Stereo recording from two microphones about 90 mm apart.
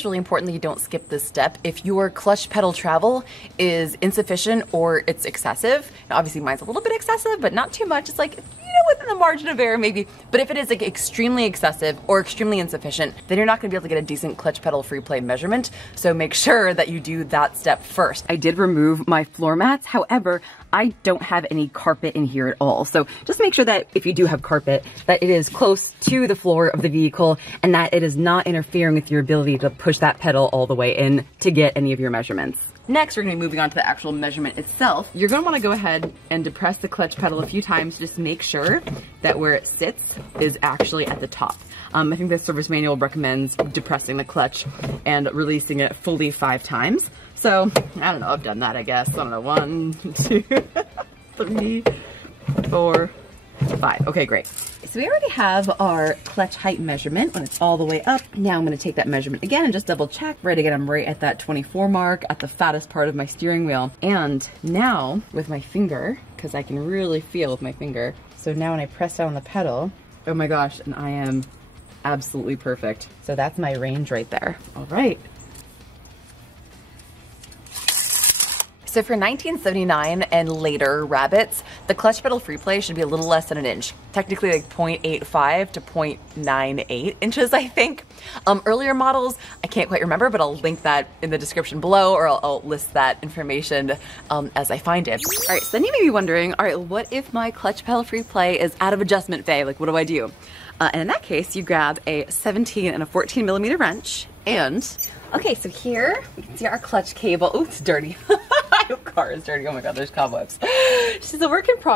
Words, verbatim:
It's really important that you don't skip this step. If your clutch pedal travel is insufficient or it's excessive, and obviously mine's a little bit excessive, but not too much. It's like, you know, within the margin of error maybe. But if it is like extremely excessive or extremely insufficient, then you're not gonna be able to get a decent clutch pedal free play measurement. So make sure that you do that step first. I did remove my floor mats. However, I don't have any carpet in here at all. So just make sure that if you do have carpet, that it is close to the floor of the vehicle and that it is not interfering with your ability to push that pedal all the way in to get any of your measurements. Next, we're gonna be moving on to the actual measurement itself. You're gonna wanna go ahead and depress the clutch pedal a few times to just make sure that where it sits is actually at the top. Um, I think the service manual recommends depressing the clutch and releasing it fully five times. So, I don't know, I've done that, I guess. I don't know, one, two, three, four, five. Okay, great. So we already have our clutch height measurement when it's all the way up. Now I'm gonna take that measurement again and just double check. Right again, I'm right at that twenty-four mark at the fattest part of my steering wheel. And now with my finger, because I can really feel with my finger. So now when I press down on the pedal, oh my gosh, and I am absolutely perfect. So that's my range right there. All right. So for nineteen seventy-nine and later rabbits, the clutch pedal free play should be a little less than an inch. Technically like zero point eight five to zero point nine eight inches, I think. Um, earlier models, I can't quite remember, but I'll link that in the description below, or I'll, I'll list that information um, as I find it. All right, so then you may be wondering, all right, what if my clutch pedal free play is out of adjustment, Faye? Like, what do I do? Uh, and in that case, you grab a seventeen and a fourteen millimeter wrench and, okay, so here we can see our clutch cable. Oh, it's dirty. My car is dirty. Oh my God, there's cobwebs. She's a work in progress.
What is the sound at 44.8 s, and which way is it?
Speech, 25° right (ahead or behind).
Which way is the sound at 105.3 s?
20° left (ahead or behind).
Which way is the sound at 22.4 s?
20° left (ahead or behind).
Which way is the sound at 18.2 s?
20° left (ahead or behind).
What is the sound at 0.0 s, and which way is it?
A woman's voice, 5° left (ahead or behind).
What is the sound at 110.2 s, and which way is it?
Speech, 15° left (ahead or behind).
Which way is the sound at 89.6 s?
Centre (ahead or behind).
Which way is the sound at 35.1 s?
20° right (ahead or behind).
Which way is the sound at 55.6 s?
25° right (ahead or behind).